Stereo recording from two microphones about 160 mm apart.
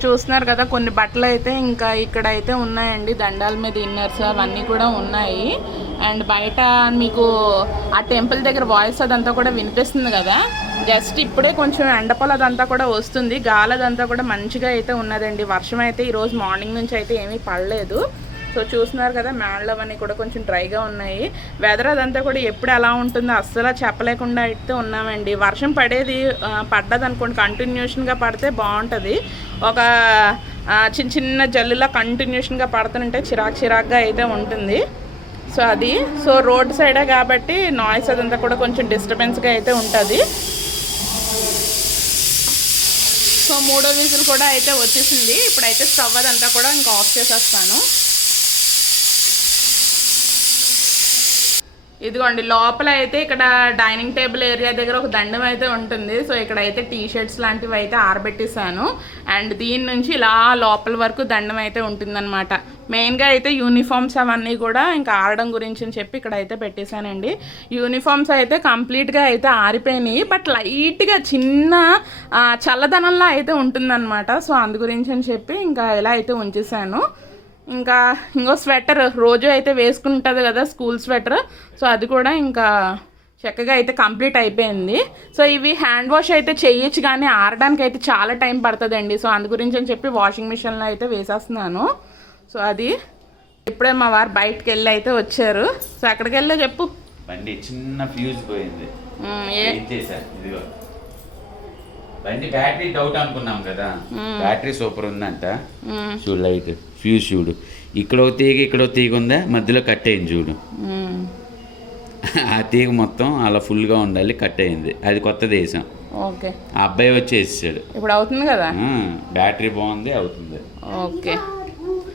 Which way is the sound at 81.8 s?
10° right (ahead or behind).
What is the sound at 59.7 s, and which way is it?
Speech, 5° left (ahead or behind).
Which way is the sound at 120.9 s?
10° right (ahead or behind).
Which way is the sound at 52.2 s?
Centre (ahead or behind).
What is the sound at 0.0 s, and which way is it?
A woman's voice, 15° right (ahead or behind).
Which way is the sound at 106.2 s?
35° left (ahead or behind).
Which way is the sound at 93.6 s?
20° left (ahead or behind).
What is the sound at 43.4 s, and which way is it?
A woman's voice, 25° right (ahead or behind).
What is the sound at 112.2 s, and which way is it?
A man's voice, 75° left (ahead or behind).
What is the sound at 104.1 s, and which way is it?
Speech, 5° right (ahead or behind).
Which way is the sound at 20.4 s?
15° right (ahead or behind).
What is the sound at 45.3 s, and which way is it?
Speech, 10° left (ahead or behind).